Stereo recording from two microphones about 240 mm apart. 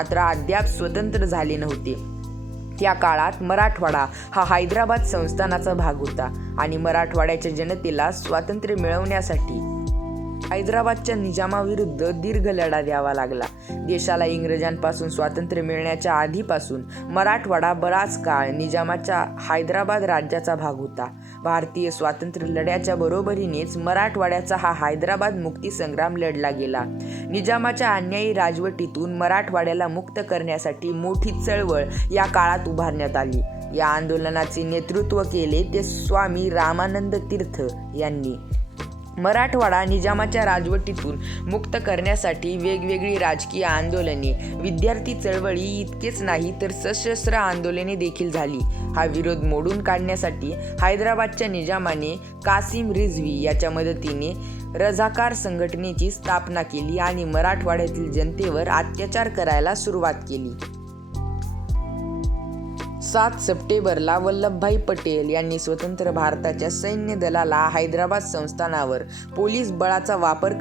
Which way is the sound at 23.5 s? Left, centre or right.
Centre.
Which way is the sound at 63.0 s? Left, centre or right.
Centre.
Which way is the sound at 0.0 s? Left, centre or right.
Centre.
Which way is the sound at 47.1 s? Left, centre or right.
Centre.